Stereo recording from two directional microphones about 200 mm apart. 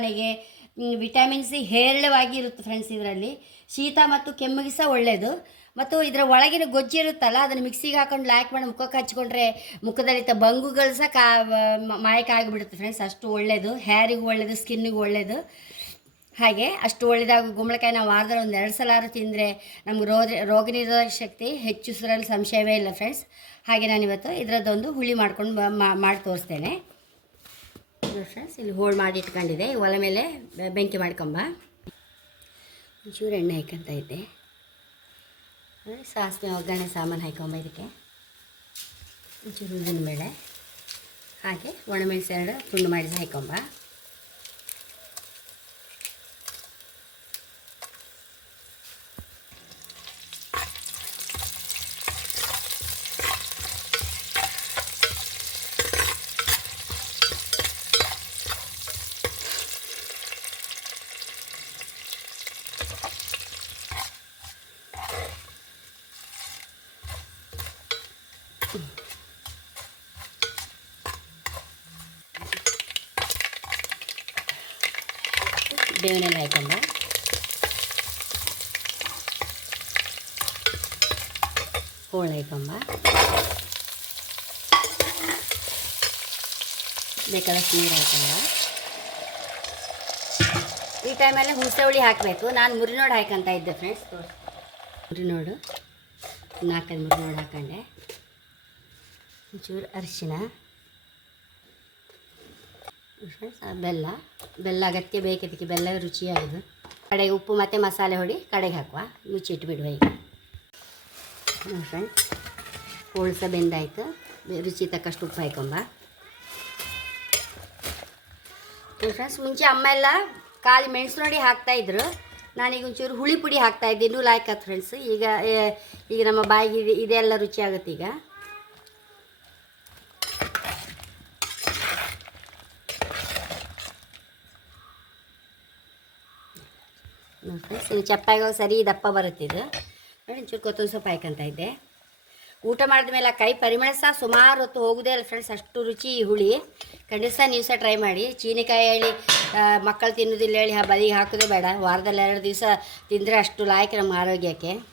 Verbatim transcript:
ಗೆ vitamin C ಹೇರಳವಾಗಿ ಇರುತ್ತೆ ಫ್ರೆಂಡ್ಸ್. ಇದರಲ್ಲಿ ಶೀತ ಮತ್ತು ಕೆಮ್ಮಿಗೆ ಸಹ ಒಳ್ಳೆಯದು. ಮತ್ತು ಇದರ ಒಳಗಿನ ಗೊಜ್ಜು ಇರುತ್ತಲ್ಲ, ಅದನ್ನು ಮಿಕ್ಸಿಗೆ ಹಾಕೊಂಡು ಲಾಕ್ ಮಾಡಿ ಮುಖಕ್ಕೆ ಹಚ್ಕೊಂಡ್ರೆ ಮುಖದಲ್ಲಿದ್ದ ಬಂಗುಗಳು ಸಹ ಕಾ ಮಾಯಕ ಆಗಿಬಿಡುತ್ತೆ ಫ್ರೆಂಡ್ಸ್. ಅಷ್ಟು ಒಳ್ಳೆಯದು, ಹೇರಿಗೂ ಒಳ್ಳೆಯದು, ಸ್ಕಿನ್ನಿಗೂ ಒಳ್ಳೆಯದು. ಹಾಗೆ ಅಷ್ಟು ಒಳ್ಳೆಯದಾಗಿ ಗುಂಬಳಕಾಯಿ ನಾವು ವಾರದಲ್ಲಿ ಒಂದು ಎರಡು ಸಲ ತಿಂದರೆ ನಮ್ಗೆ ರೋಗ ರೋಗ ನಿರೋಧಕ ಶಕ್ತಿ ಹೆಚ್ಚಿಸೋದ್ರಲ್ಲಿ ಸಂಶಯವೇ ಇಲ್ಲ ಫ್ರೆಂಡ್ಸ್. ಹಾಗೆ ನಾನಿವತ್ತು ಇದರದ್ದೊಂದು ಹುಳಿ ಮಾಡ್ಕೊಂಡು ಮಾಡಿ ತೋರಿಸ್ತೇನೆ ಫ್ರೆಂಡ್ಸ್. ಇಲ್ಲಿ ಹೋಳು ಮಾಡಿ ಇಟ್ಕೊಂಡಿದ್ದೆ, ಒಲೆ ಮೇಲೆ ಬೆಂಕಿ ಮಾಡ್ಕೊಂಬ ಒಂಚೂರು ಎಣ್ಣೆ ಹಾಕಂತ ಇದ್ದೆ. ಸಾಸಿವೆ ಒಗ್ಗರಣೆ ಸಾಮಾನು ಹಾಕೊಂಬ, ಇದಕ್ಕೆ ಒಂಚೂರು ಉದ್ದಿನಬೇಳೆ ಹಾಗೆ ಒಣಮೆಣಸು ಎರಡು ತುಂಡು ಮಾಡಿಸಿ ಹಾಕೊಂಬ. ಬೇವಿನೆಲ್ಲ ಹಾಕೊಂಡ ಹೋಳು ಹಾಕೊಂಬ. ಬೇಕಾದಷ್ಟು ನೀರು ಹಾಕೊಂಬ. ಈ ಟೈಮಲ್ಲಿ ಹುಣಸೆ ಹುಳಿ ಹಾಕಬೇಕು. ನಾನು ಮುರಿನೋಡು ಹಾಕಂತ ಇದ್ದೆ ಫ್ರೆಂಡ್ಸ್. ಮುರಿನೋಡು ನಾಲ್ಕೈದು ಮುರಿನೋಡು ಹಾಕೊಂಡೆ. ಒಂಚೂರು ಅರಿಶಿನ, ಬೆಲ್ಲ ಬೆಲ್ಲ ಅಗತ್ಯ ಬೇಕಿದ್ದಕ್ಕೆ, ಬೆಲ್ಲ ರುಚಿಯಾಗಿದೆ. ಕಡೆಗೆ ಉಪ್ಪು ಮತ್ತು ಮಸಾಲೆ ಹೊಡಿ ಕಡೆಗೆ ಹಾಕುವ, ಮುಚ್ಚಿಟ್ಬಿಡುವ. ಈಗ ನೋಡಿ ಫ್ರೆಂಡ್ಸ್, ಹೋಳು ಸಹ ಬೆಂದಾಯಿತು. ರುಚಿ ತಕ್ಕಷ್ಟು ಉಪ್ಪು ಹಾಕೊಂಬ. ಫ್ರೆಂಡ್ಸ್, ಮುಂಚೆ ಅಮ್ಮ ಎಲ್ಲ ಖಾಲಿ ಮೆಣಸು ನೋಡಿ ಹಾಕ್ತಾಯಿದ್ರು. ನಾನೀಗ ಒಂಚೂರು ಹುಳಿ ಪುಡಿ ಹಾಕ್ತಾಯಿದ್ದೆ, ಇನ್ನೂ ಲಾಯ್ಕತ್ತು ಫ್ರೆಂಡ್ಸ್. ಈಗ ಈಗ ನಮ್ಮ ಬಾಯಿಗೆ ಇದೆಲ್ಲ ರುಚಿ ಆಗುತ್ತೆ. ಈಗ ಫ್ರೆಂಡ್ಸ್, ಇನ್ನು ಚಪ್ಪಾಯಿಗೆ ಸರಿ ದಪ್ಪ ಬರುತ್ತಿದ್ದು ನೋಡಿ. ಒಂಚೂರು ಕೊತ್ತಂಬರಿ ಸೊಪ್ಪು ಹಾಕಂತ ಇದ್ದೆ. ಊಟ ಮಾಡಿದ ಮೇಲೆ ಕೈ ಪರಿಮಳ ಸಹ ಸುಮಾರು ಹೊತ್ತು ಹೋಗೋದೇ ಇಲ್ಲ ಫ್ರೆಂಡ್ಸ್, ಅಷ್ಟು ರುಚಿ ಈ ಹುಳಿ. ಖಂಡಿತ ಸಹ ನೀವು ಸಹ ಟ್ರೈ ಮಾಡಿ. ಚೀನಿಕಾಯಿ ಹೇಳಿ ಮಕ್ಕಳು ತಿನ್ನೋದಿಲ್ಲ ಹೇಳಿ ಬದಿಗೆ ಹಾಕೋದೇ ಬೇಡ. ವಾರದಲ್ಲಿ ಎರಡು ದಿವಸ ತಿಂದರೆ ಅಷ್ಟು ಲಾಯಕ ನಮ್ಮ ಆರೋಗ್ಯಕ್ಕೆ.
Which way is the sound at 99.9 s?
Centre (ahead or behind).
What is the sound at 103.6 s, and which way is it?
A woman's voice, 20° right (ahead or behind).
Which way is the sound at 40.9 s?
55° left (ahead or behind).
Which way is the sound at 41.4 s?
55° left (ahead or behind).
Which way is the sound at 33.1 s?
45° left (ahead or behind).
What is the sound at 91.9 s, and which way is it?
A woman's voice, 30° right (ahead or behind).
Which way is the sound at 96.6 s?
35° right (ahead or behind).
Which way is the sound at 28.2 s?
55° left (ahead or behind).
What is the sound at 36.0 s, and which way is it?
A woman's voice, 50° left (ahead or behind).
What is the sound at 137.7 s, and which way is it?
A woman's voice, 20° right (ahead or behind).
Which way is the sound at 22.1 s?
45° left (ahead or behind).